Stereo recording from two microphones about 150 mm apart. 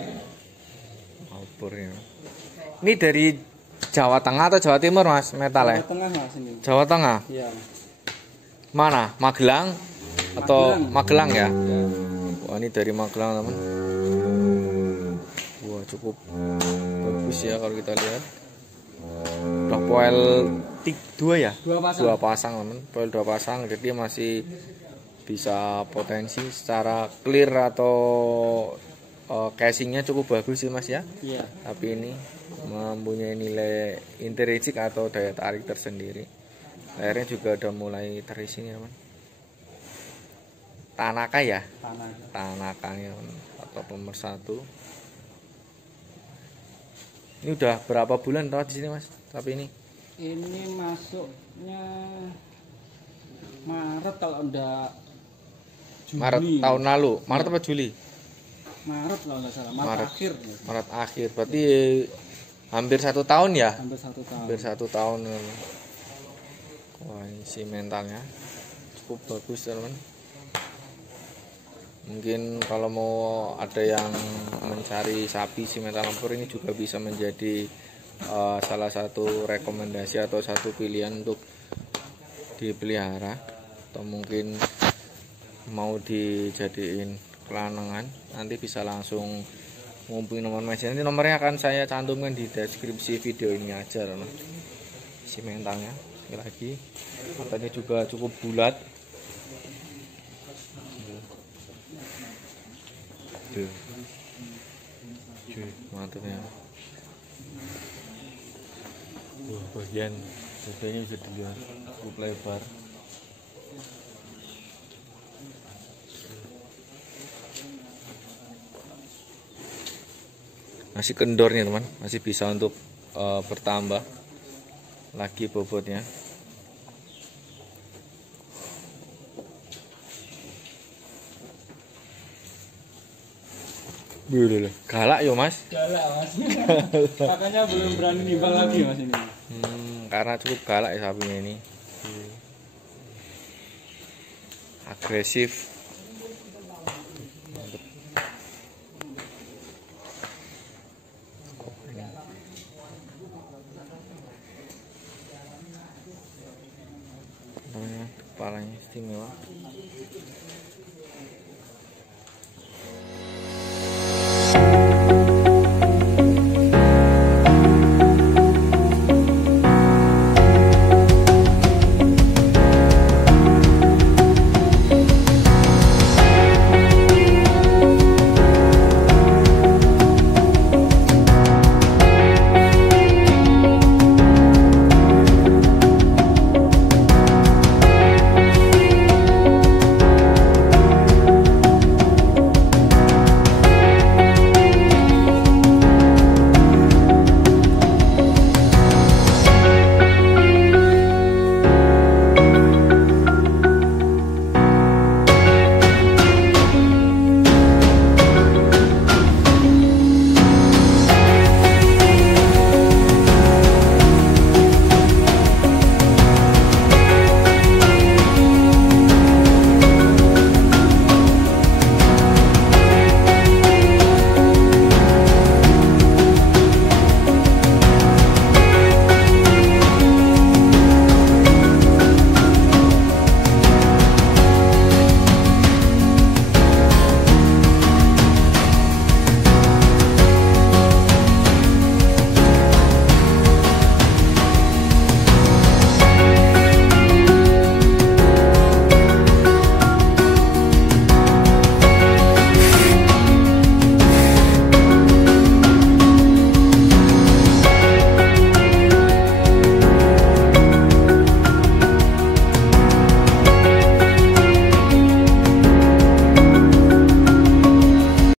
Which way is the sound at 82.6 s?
Centre (ahead or behind).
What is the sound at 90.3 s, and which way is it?
A man's voice, 20° right (ahead or behind).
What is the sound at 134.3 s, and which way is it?
Speech, 20° right (ahead or behind).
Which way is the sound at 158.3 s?
10° right (ahead or behind).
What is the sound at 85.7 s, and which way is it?
Speech, 10° right (ahead or behind).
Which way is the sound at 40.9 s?
5° right (ahead or behind).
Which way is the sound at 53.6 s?
85° left.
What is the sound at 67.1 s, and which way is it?
Speech, centre (ahead or behind).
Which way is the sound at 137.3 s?
80° left.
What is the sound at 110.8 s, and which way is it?
Speech, 20° left (ahead or behind).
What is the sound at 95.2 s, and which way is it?
Speech, 15° right (ahead or behind).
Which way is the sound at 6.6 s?
5° right (ahead or behind).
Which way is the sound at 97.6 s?
10° right (ahead or behind).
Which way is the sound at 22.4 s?
5° right (ahead or behind).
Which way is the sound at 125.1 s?
15° right (ahead or behind).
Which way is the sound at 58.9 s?
90° left.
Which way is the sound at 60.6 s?
Centre (ahead or behind).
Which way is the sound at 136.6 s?
25° right (ahead or behind).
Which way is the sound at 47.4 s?
10° right (ahead or behind).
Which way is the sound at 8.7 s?
5° right (ahead or behind).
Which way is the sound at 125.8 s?
15° right (ahead or behind).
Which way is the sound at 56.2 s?
Centre (ahead or behind).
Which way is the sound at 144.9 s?
15° right (ahead or behind).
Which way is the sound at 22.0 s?
5° right (ahead or behind).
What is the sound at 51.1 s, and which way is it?
Speech, 90° left.